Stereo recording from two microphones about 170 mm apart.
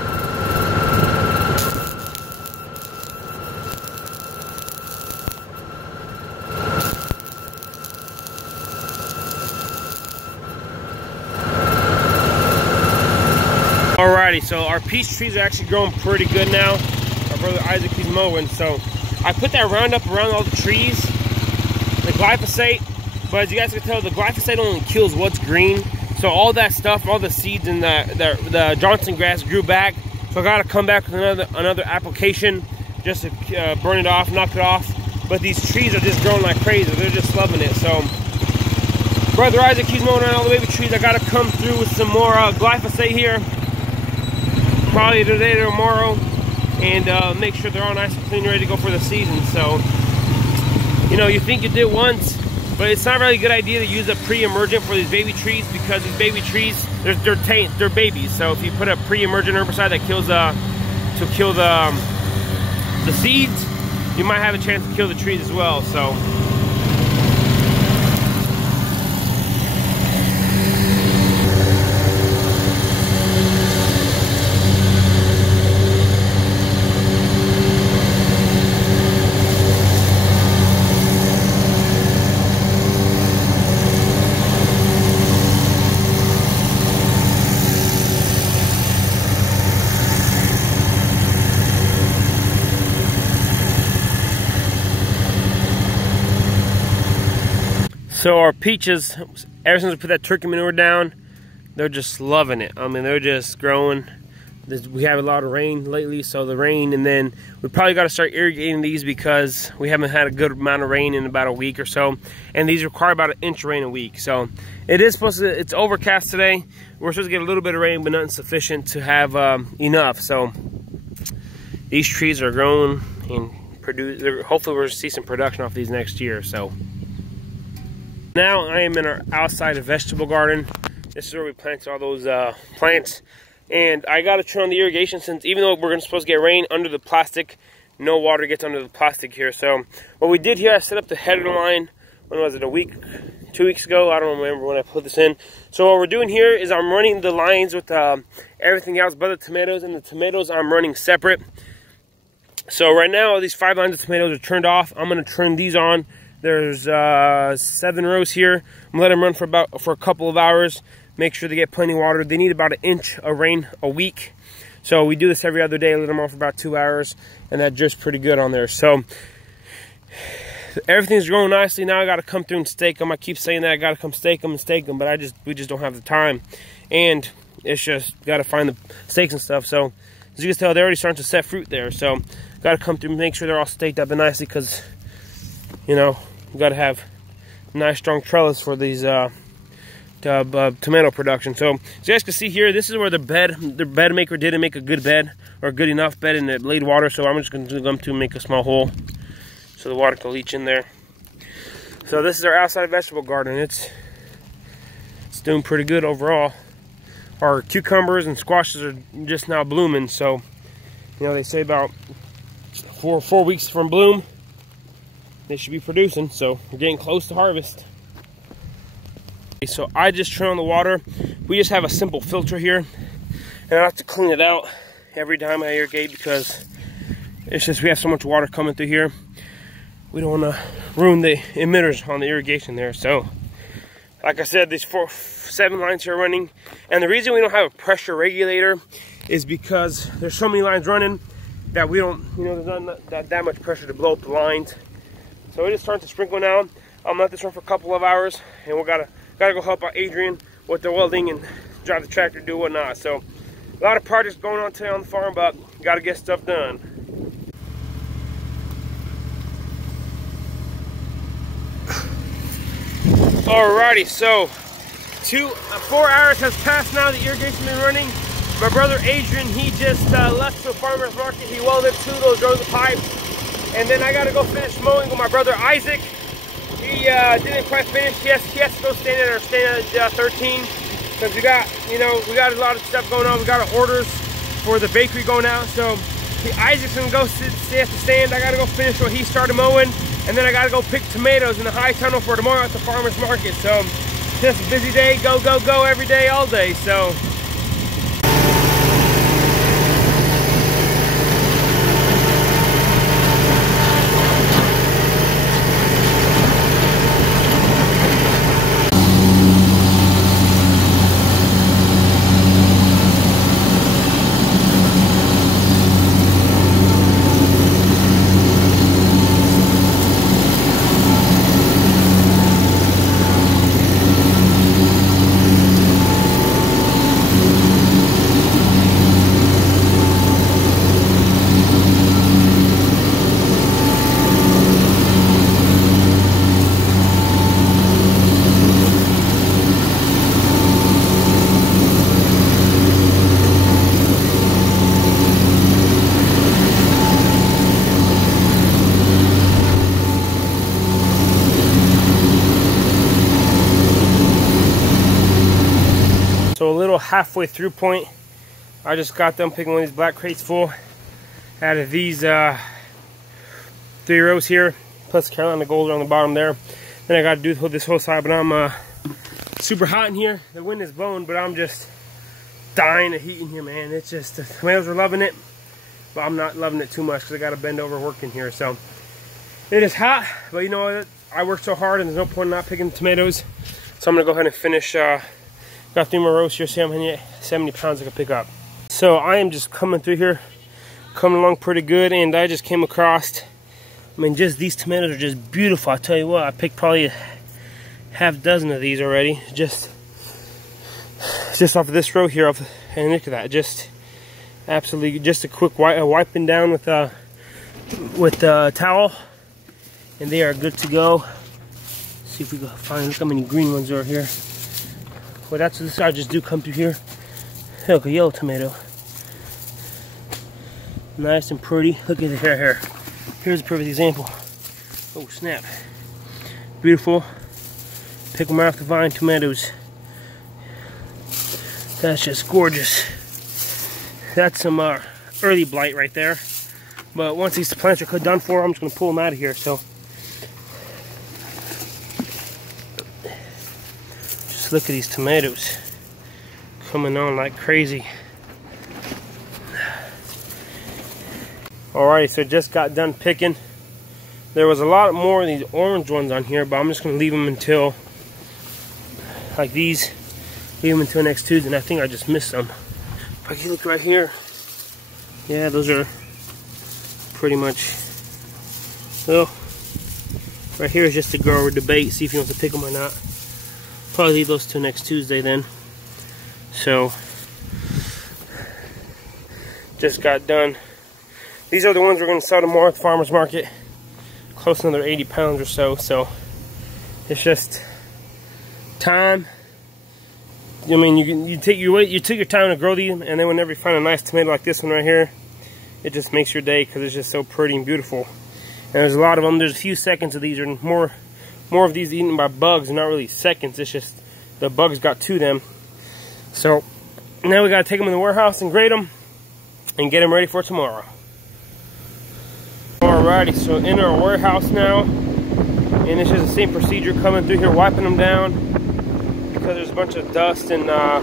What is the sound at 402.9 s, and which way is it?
Speech, centre (ahead or behind).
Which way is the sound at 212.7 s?
35° right (ahead or behind).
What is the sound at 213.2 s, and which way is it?
Speech, 35° right (ahead or behind).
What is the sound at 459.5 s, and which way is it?
Speech, centre (ahead or behind).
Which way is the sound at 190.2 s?
5° left (ahead or behind).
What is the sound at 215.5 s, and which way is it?
Speech, 45° right (ahead or behind).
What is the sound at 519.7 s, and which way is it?
Speech, centre (ahead or behind).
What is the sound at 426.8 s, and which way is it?
Speech, 5° left (ahead or behind).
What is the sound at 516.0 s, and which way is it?
Speech, 5° left (ahead or behind).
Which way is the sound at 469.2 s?
15° left (ahead or behind).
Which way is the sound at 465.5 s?
20° left (ahead or behind).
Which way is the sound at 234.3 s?
5° left (ahead or behind).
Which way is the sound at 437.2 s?
Centre (ahead or behind).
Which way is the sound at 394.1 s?
20° left (ahead or behind).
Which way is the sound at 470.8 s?
20° left (ahead or behind).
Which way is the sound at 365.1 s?
15° right (ahead or behind).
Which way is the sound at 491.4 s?
10° left (ahead or behind).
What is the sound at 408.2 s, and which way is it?
Speech, 10° left (ahead or behind).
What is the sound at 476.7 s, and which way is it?
Speech, 10° left (ahead or behind).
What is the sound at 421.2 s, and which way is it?
Speech, 15° left (ahead or behind).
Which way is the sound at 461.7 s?
Centre (ahead or behind).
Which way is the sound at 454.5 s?
Centre (ahead or behind).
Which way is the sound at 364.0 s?
Centre (ahead or behind).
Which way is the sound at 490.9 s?
30° left (ahead or behind).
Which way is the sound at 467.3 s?
5° left (ahead or behind).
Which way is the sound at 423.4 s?
15° right (ahead or behind).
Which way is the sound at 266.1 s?
5° left (ahead or behind).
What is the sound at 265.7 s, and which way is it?
Speech, 20° left (ahead or behind).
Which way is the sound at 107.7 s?
5° right (ahead or behind).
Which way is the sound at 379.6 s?
15° left (ahead or behind).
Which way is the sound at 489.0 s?
25° left (ahead or behind).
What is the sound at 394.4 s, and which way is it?
Speech, centre (ahead or behind).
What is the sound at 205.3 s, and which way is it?
Speech, centre (ahead or behind).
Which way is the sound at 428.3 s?
10° left (ahead or behind).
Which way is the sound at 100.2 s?
15° right (ahead or behind).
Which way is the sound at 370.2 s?
25° left (ahead or behind).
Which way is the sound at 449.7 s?
Centre (ahead or behind).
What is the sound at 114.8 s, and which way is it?
Speech, 15° left (ahead or behind).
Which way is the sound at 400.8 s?
25° left (ahead or behind).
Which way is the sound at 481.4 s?
15° left (ahead or behind).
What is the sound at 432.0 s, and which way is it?
Speech, 10° left (ahead or behind).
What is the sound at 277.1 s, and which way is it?
Speech, 10° left (ahead or behind).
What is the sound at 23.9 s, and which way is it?
Speech, 10° right (ahead or behind).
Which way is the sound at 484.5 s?
Centre (ahead or behind).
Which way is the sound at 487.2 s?
10° left (ahead or behind).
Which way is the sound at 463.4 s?
15° left (ahead or behind).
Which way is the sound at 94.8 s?
10° right (ahead or behind).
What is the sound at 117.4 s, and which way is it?
Speech, 5° right (ahead or behind).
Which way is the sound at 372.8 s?
10° left (ahead or behind).